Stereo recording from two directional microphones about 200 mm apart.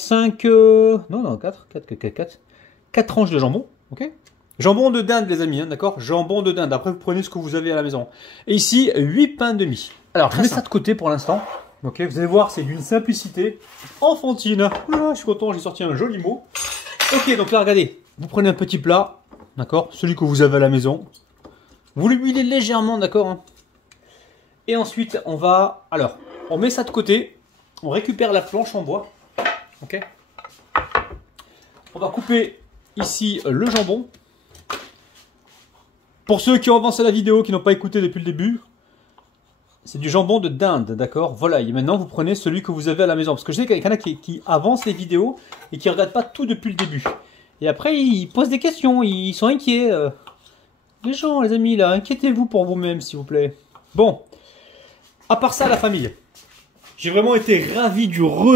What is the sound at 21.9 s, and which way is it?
Speech, 20° left (ahead or behind).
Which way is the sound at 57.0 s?
40° right (ahead or behind).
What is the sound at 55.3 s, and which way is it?
Speech, 30° left (ahead or behind).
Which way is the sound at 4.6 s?
15° left (ahead or behind).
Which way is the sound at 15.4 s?
30° left (ahead or behind).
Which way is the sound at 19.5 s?
25° left (ahead or behind).